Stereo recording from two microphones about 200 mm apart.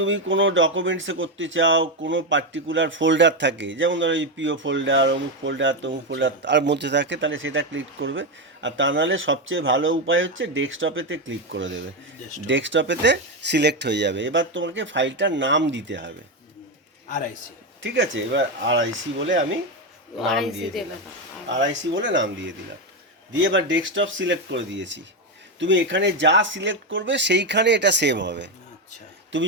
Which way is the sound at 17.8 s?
65° right (ahead or behind).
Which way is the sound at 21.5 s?
65° right (ahead or behind).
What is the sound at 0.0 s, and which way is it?
Speech, 70° right (ahead or behind).